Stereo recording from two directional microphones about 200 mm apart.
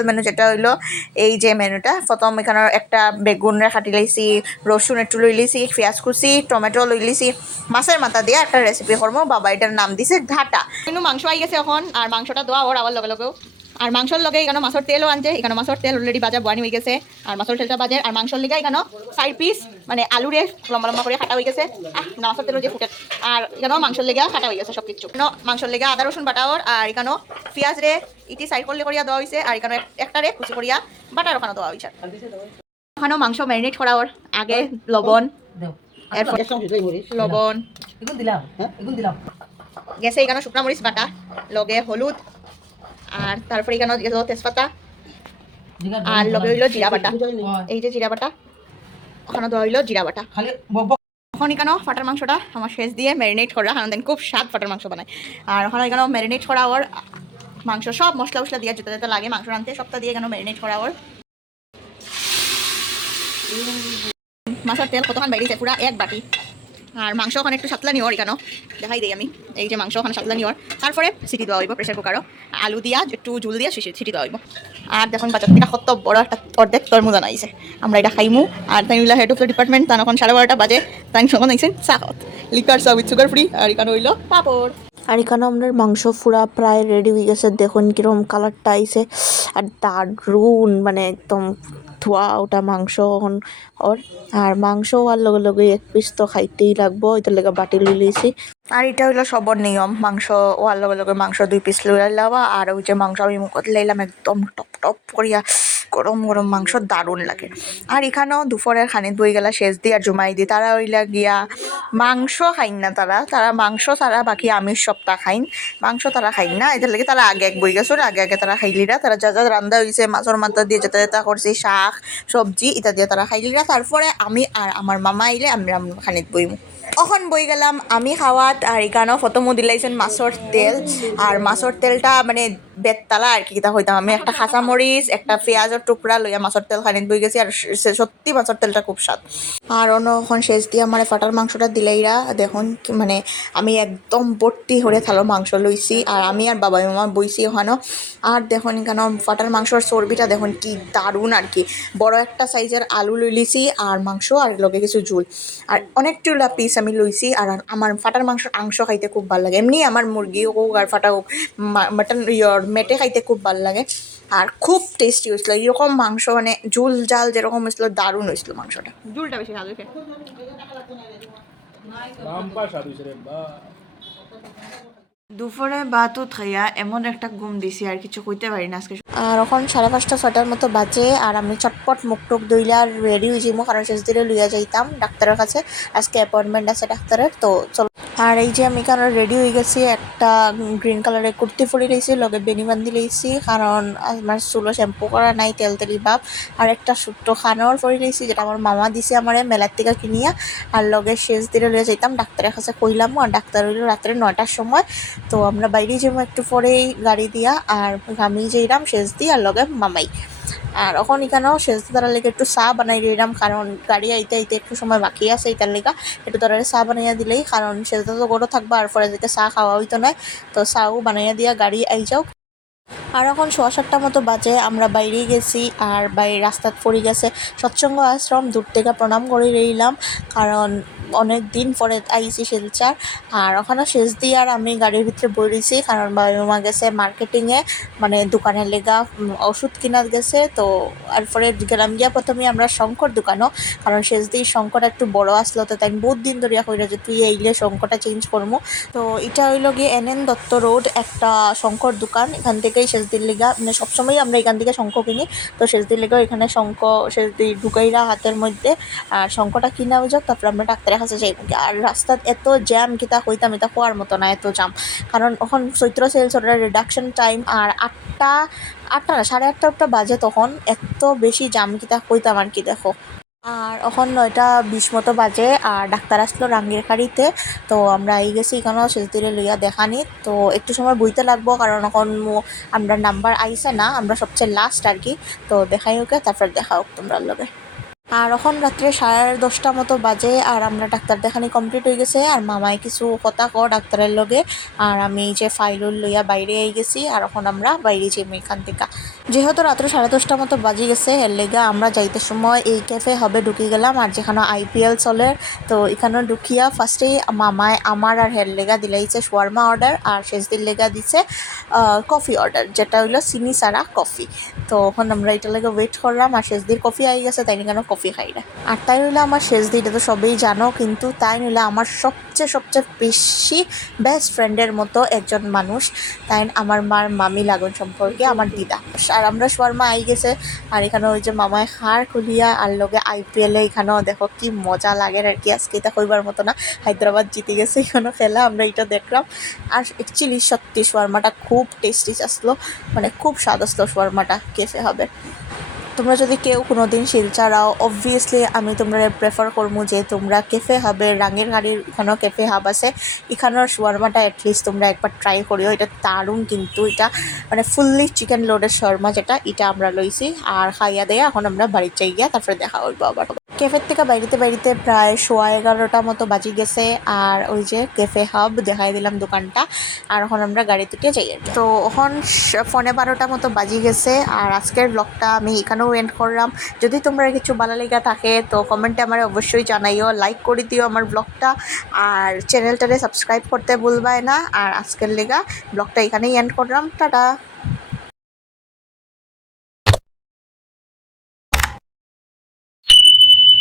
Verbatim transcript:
Menu যেটা হইলো এই যে মেনুটা প্রথম এখানে একটা বেগুনের খাটি লাইছি রসুন একটু লই লিছি পেঁয়াজ কুচি টমেটো লই লিছি মাছের মাথা দিয়ে একটা রেসিপি করবো বাবা এটার নাম দিছে ঘাটা কিন্তু মাংস আই গেছে এখন আর মাংসটা দোয়া ওর আবার লগে লগেও আর মাংসর লগে এখানে মাছের তেলও আনছে এখানে মাছের তেল অলরেডি বাজা বয়ানি হয়ে গেছে আর মাছের তেলটা বাজে আর মাংসর লিগে এখানে সাইড পিস মানে আলুরে লম্বা লম্বা করে কাটা হয়ে গেছে মাছের তেলও যে ফুটে আর এখানেও মাংসর লেগে কাটা হয়ে গেছে সব কিছু মাংসর লেগে আদা রসুন বাটাওর আর এখানেও পেঁয়াজ রে ইটি সাইড করলে করিয়া দেওয়া হয়েছে আর এখানে একটারে কুচি করিয়া বাটার ওখানে দেওয়া হয়েছে ওখানেও মাংস ম্যারিনেট করা ওর আগে লবণ লবণ গেছে এখানে শুকনা মরিচ বাটা লগে হলুদ আর তারপরে এখানে তেজপাতা আর লগে হইল জিরা বাটা এই যে জিরা বাটা ওখানে দেওয়া হইল জিরা বাটা এখন এখানে ফাটার মাংসটা আমার শেষ দিয়ে ম্যারিনেট করা দেন খুব স্বাদ ফাটার মাংস বানায় আর ওখানে এখানে ম্যারিনেট করা ওর মাংস সব মশলা মশলা দিয়ে যেতে যেতে লাগে মাংস রাঁধতে সবটা দিয়ে এখানে ম্যারিনেট করা ওর মাছের তেল কতক্ষণ বেরিয়েছে পুরা এক বাটি আর মাংস ওখানে একটু সাতলা নিওর এখানেও দেখাই দিই আমি এই যে মাংস ওখানে সাতলা নিওর তারপরে সিটি দেওয়া হইব প্রেশার কুকারও আলু দিয়া একটু ঝুল দিয়া সিটি দেওয়া হইব আর দেখুন বাজার থেকে কত বড় একটা অর্ধেক তরমুজ আনাইছে আমরা এটা খাইমু আর তাই হইলো হেড অফ দ্য ডিপার্টমেন্ট তার এখন সাড়ে বারোটা বাজে তাই সখন আইসেন চাকত লিকার চা উইথ সুগার ফ্রি আর এখানে হইলো পাপড় আর এখানে আপনার মাংস পুরা প্রায় রেডি হয়ে গেছে দেখুন কিরকম কালারটা আইছে আর দারুন মানে একদম ধোয়া ওটা মাংস ওর আর মাংস আর লগে লগে এক পিস তো খাইতেই লাগবো ওইটার লেগে বাটি লই লইছি আর এটা হইলো সবর নিয়ম মাংস ওয়ার লগে লগে মাংস দুই পিস লই লাবা আর ওই যে মাংস আমি মুখত লাইলাম একদম টপ টপ করিয়া গরম গরম মাংস দারুণ লাগে আর এখানেও দুপুরের খানিত বই গেলা শেষ দিয়ে আর জমাই দিই তারা ওইলা গিয়া মাংস খাইন না তারা তারা মাংস তারা বাকি আমিষ সপ্তাহ খাইন মাংস তারা খাইন না এদের লাগে তারা আগে এক বই গেছো আগে আগে তারা খাইলিরা তারা যা যা রান্না হয়েছে মাছের মাথা দিয়ে যেটা যেটা করছি শাক সবজি ইত্যাদি দিয়ে তারা খাইলিরা তারপরে আমি আর আমার মামা আইলে আমরা খানিত বইমু এখন বই গেলাম আমি খাওয়াত আর এখানেও ফটোমো দিলাইছেন মাছের তেল আর মাছের তেলটা মানে বেততালা আর কি কিতা হইতাম আমি একটা কাঁচামরিচ একটা পেঁয়াজের টুকরা লইয়া মাছের তেল খানিত বই গেছি আর সত্যি মাছের তেলটা খুব স্বাদ আর অন্য এখন শেষ দিয়ে আমার ফাটার মাংসটা দিলাইরা দেখুন মানে আমি একদম বট্টি হরে থালো মাংস লইছি আর আমি আর বাবা মামা বইছি ওখানেও আর দেখুন এখানে ফাটার মাংসর চর্বিটা দেখুন কি দারুণ আর কি বড় একটা সাইজের আলু লই লিছি আর মাংস আর লগে কিছু ঝুল আর অনেকগুলা পিস আমি লইছি আর আমার ফাটার মাংসর মাংস খাইতে খুব ভালো লাগে এমনি আমার মুরগি হোক আর ফাটা হোক মাটন ইয়র মেটে খাইতে খুব ভালো লাগে আর খুব টেস্টি হয়েছিল এরকম মাংস মানে ঝুল জাল যেরকম হয়েছিল দারুণ হয়েছিল মাংসটা ঝুলটা বেশি ভালো হয়েছে দুপুরে ভাতও খাইয়া এমন একটা ঘুম দিছি আর কিছু কইতে পারি না আজকে আর এখন সাড়ে পাঁচটা ছটার মতো বাজে আর আমি চটপট মুখ টুক দইলে আর রেডি হয়ে যাবো কারণ শেষ দিলে লইয়া যাইতাম ডাক্তারের কাছে আজকে অ্যাপয়েন্টমেন্ট আছে ডাক্তারের তো চলো আর এই যে আমি এখানে রেডি হয়ে গেছি একটা গ্রিন কালারের কুর্তি পরে রয়েছি লগে বেনি বান্ধি লইছি কারণ আমার চুলো শ্যাম্পু করা নাই তেল তেলি ভাব আর একটা ছোট্ট খানোর পরে রয়েছি যেটা আমার মামা দিছে আমার মেলার থেকে কিনিয়া আর লগে শেষ দিলে লইয়া যাইতাম ডাক্তারের কাছে কইলাম আর ডাক্তার হইল রাত্রে নয়টার সময় তো আমরা বাইরেই যাবো একটু পরেই গাড়ি দিয়া, আর আমি যাইলাম শেষ দি আর লগে মামাই। আর এখন এখানেও শেষ তারা লেগে একটু চা বানাই দিলাম, কারণ গাড়ি আইতে আইতে একটু সময় বাকি আছে, এটার লেগা একটু তারা চা বানাইয়া দিলেই, কারণ শেষদা তো গরো থাকবা আর পরে দিকে চা খাওয়া হইতো না, তো চাও বানাইয়া দিয়া গাড়ি আই যাও। আর এখন সোয়া সাতটা মতো বাজে, আমরা বাইরেই গেছি আর বাইরে রাস্তাত পড়ে গেছে সৎসঙ্গ আশ্রম। দূর থেকে প্রণাম করে রইলাম, কারণ অনেক দিন পরে আইছি শিলচর। আর ওখানে শেষ দিয়ে আর আমি গাড়ির ভিতরে বইছি, কারণ বাবা মা গেছে মার্কেটিংয়ে, মানে দোকানের লেগা ওষুধ কিনা গেছে। তো আর পরে গেলাম গিয়া প্রথমে আমরা শঙ্কর দোকানও, কারণ শেষ দিয়ে শঙ্কর একটু বড় আসলো, তো তাই বহুত দিন ধরিয়া কইরা যে তুই এইলে শঙ্করটা চেঞ্জ করবো। তো এটা হইল গিয়ে এন এন দত্ত রোড একটা শঙ্কর দোকান, এখান থেকেই শেষ দিন লেগা মানে সবসময় আমরা এখান থেকে শঙ্খ কিনি। তো শেষ দিন লেগেও এখানে শঙ্খ শেষ দিয়ে ঢুকাইরা হাতের মধ্যে আর শঙ্খটা কিনা হয়ে যাক, তারপরে আমরা ডাক্তারের কাছে যাই। আর রাস্তাত এত জ্যাম কিতা হইতাম এটা হওয়ার মতো না, এত জ্যাম, কারণ এখন চৈত্র সেলস রিডাকশন টাইম আর আটটা আটটা না সাড়ে আটটা আটটা বাজে, তখন এত বেশি জ্যাম কিতা হইতাম আর কি। দেখো আর এখন নয়টা বিশ মতো বাজে, আর ডাক্তার আসলো রাঙ্গির খাড়িতে। তো আমরা এই গেছি এখানেও শেষ দিলে লইয়া দেখানি, তো একটু সময় বইতে লাগবো, কারণ এখন আমরা নাম্বার আইসে না, আমরা সবচেয়ে লাস্ট আর কি। তো দেখাই ওকে, তারপর দেখা হোক তোমরা লগে। আর এখন রাত্রে সাড়ে দশটা মতো বাজে, আর আমরা ডাক্তার দেখানি কমপ্লিট হয়ে গেছে। আর মামায় কিছু কথা কো ডাক্তারের লগে, আর আমি যে ফাইল লইয়া বাইরে আই গেছি। আর এখন আমরা বাইরে যাই এখান থেকে, যেহেতু রাত্রে সাড়ে দশটা মতো বাজি গেছে, এর লেগে আমরা যাইতে সময় এই ক্যাফে হবে ঢুকি গেলাম, আর যেখানে আইপিএল চলে। তো এখানে ঢুকিয়া ফার্স্টেই মামায় আমার আর হের লেগা দিলাইছে শোয়ারমা অর্ডার, আর শেষ দিন লেগা দিছে কফি অর্ডার, যেটা হইলো চিনি ছাড়া কফি। তো এখন আমরা এটা লেগে ওয়েট করলাম, আর শেষ দিন কফি আই গেছে, তাই কেন কফি খাই না। আর তাই হইলে আমার শেষ দিন, এটা তো সবেই জানো, কিন্তু তাই নিলে আমার সবচেয়ে সবচেয়ে বেশি বেস্ট ফ্রেন্ডের মতো একজন মানুষ। তাই আমার মার মামি লাগন সম্পর্কে আমার দিদা। আর আমরা শোয়ারমা আই গেছে, আর এখানে ওই যে মামায় হাড় খুলিয়া আর লগে আইপিএলে এখানেও দেখো কি মজা লাগে আর কি। আজকে এটা কইবার মতো না, হায়দ্রাবাদ জিতে গেছে এখানেও খেলা, আমরা এটা দেখলাম। আর অ্যাকচুয়ালি সত্যি শোয়ারমাটা খুব টেস্টি আসলো, মানে খুব স্বাদ আসলো শোয়ারমাটা ক্যাফে হবে। তোমরা যদি কেউ কোনো দিন শিলচরাও, অবভিয়াসলি আমি তোমরা প্রেফার করবো যে তোমরা ক্যাফে হাবে রাঙের গাড়ির এখানেও ক্যাফে হাব আছে, এখানের শোয়ারমাটা অ্যাটলিস্ট তোমরা একবার ট্রাই করিও। এটা দারুণ, কিন্তু এটা মানে ফুললি চিকেন লোডের শর্মা যেটা, এটা আমরা লইছি। আর খাইয়া দেয়া এখন আমরা বাড়ির চাই গিয়া তারপরে দেখা করবো আবার। ক্যাফের থেকে বাইরেতে বাইরেতে প্রায় সোয়া এগারোটা মতো বাজি গেছে, আর ওই যে ক্যাফে হাব দেখাই দিলাম দোকানটা। আর এখন আমরা গাড়ি তুটে যাই। তো এখন পৌনে বারোটা মতো বাজি গেছে, আর আজকের ব্লগটা আমি এখানেও এন্ড করলাম। যদি তোমরা কিছু ভালো লেগে থাকে তো কমেন্টে আমার অবশ্যই জানাইও, লাইক করে দিও আমার ব্লগটা, আর চ্যানেলটারে সাবস্ক্রাইব করতে ভুলবাই না। আর আজকের লেগা ব্লগটা এখানেই এন্ড করলাম, টাটা।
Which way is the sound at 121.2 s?
20° left (ahead or behind).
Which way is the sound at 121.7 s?
Centre (ahead or behind).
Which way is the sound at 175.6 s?
5° left (ahead or behind).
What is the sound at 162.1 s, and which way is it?
A woman's voice, 15° left (ahead or behind).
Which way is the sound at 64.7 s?
10° right (ahead or behind).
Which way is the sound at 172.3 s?
15° left (ahead or behind).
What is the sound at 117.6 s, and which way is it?
A woman's voice, 15° left (ahead or behind).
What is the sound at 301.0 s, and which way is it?
A woman's voice, 25° left (ahead or behind).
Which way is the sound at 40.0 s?
Centre (ahead or behind).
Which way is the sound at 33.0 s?
5° left (ahead or behind).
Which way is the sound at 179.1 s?
25° left (ahead or behind).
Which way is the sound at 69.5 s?
5° right (ahead or behind).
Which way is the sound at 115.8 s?
10° left (ahead or behind).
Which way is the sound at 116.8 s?
Centre (ahead or behind).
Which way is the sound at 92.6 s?
20° left (ahead or behind).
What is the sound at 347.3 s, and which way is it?
A woman's voice, 15° left (ahead or behind).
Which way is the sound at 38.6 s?
30° left (ahead or behind).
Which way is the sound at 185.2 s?
20° left (ahead or behind).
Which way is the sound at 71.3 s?
15° left (ahead or behind).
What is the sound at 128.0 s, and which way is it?
A woman's voice, 15° left (ahead or behind).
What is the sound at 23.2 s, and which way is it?
A woman's voice, centre (ahead or behind).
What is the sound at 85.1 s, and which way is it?
A woman's voice, 20° left (ahead or behind).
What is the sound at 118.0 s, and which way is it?
Speech, centre (ahead or behind).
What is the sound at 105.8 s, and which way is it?
A man's voice, 10° left (ahead or behind).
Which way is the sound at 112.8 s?
15° left (ahead or behind).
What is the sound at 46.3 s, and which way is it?
Speech, 10° left (ahead or behind).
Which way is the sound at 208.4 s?
15° left (ahead or behind).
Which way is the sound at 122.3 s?
10° left (ahead or behind).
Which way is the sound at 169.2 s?
5° left (ahead or behind).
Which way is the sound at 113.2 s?
Centre (ahead or behind).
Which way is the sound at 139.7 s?
25° left (ahead or behind).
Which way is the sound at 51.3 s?
10° right (ahead or behind).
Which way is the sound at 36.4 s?
35° left (ahead or behind).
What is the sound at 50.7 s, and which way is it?
Speech, 25° right (ahead or behind).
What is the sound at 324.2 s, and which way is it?
A woman's voice, 15° left (ahead or behind).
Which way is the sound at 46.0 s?
5° left (ahead or behind).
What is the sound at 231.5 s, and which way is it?
A woman's voice, 25° left (ahead or behind).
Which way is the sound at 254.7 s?
20° left (ahead or behind).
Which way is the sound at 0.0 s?
10° left (ahead or behind).